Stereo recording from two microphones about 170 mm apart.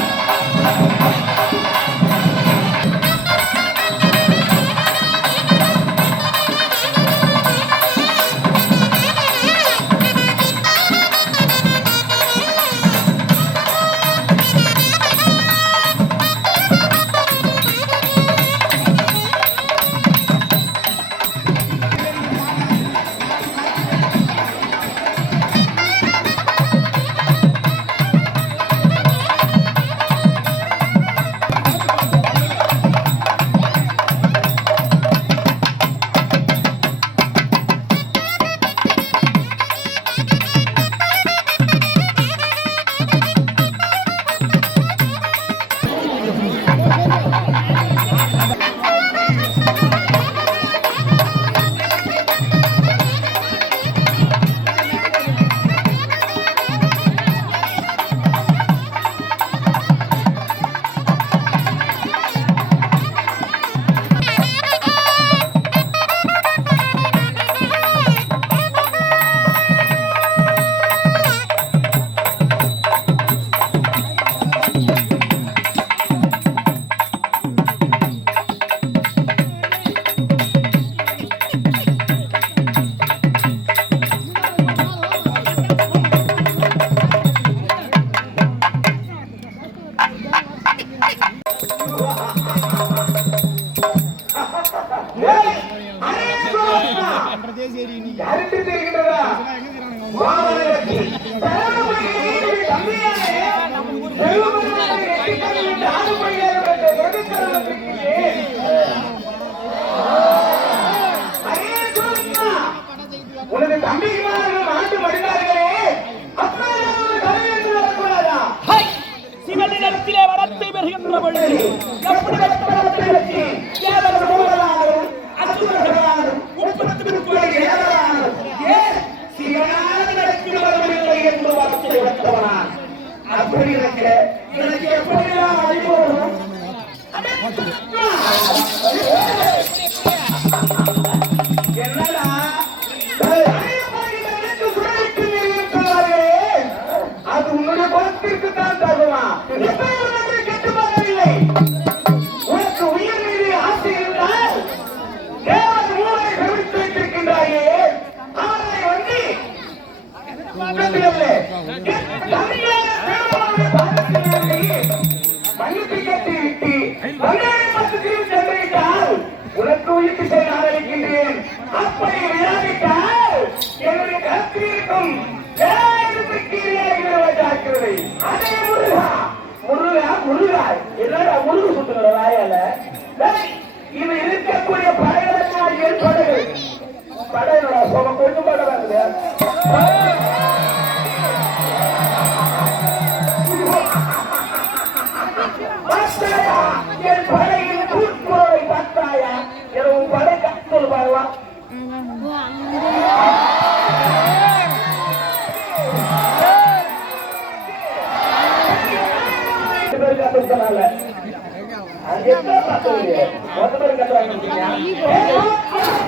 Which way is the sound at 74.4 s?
40° right (ahead or behind).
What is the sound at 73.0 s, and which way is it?
Music, 30° right (ahead or behind).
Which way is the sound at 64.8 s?
Centre (ahead or behind).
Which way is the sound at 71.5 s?
15° right (ahead or behind).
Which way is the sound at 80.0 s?
50° right (ahead or behind).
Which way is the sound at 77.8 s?
50° right (ahead or behind).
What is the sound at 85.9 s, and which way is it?
Music, 50° right (ahead or behind).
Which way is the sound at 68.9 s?
15° left (ahead or behind).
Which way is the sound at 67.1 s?
5° right (ahead or behind).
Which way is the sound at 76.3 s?
15° right (ahead or behind).